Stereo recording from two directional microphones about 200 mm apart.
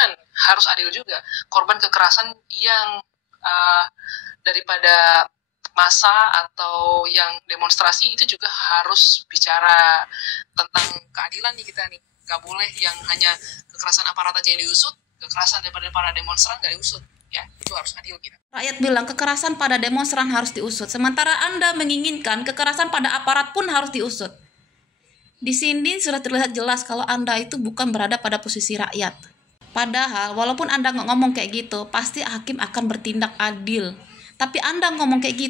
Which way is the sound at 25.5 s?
Centre (ahead or behind).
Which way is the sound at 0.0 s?
40° left (ahead or behind).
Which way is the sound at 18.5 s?
Centre (ahead or behind).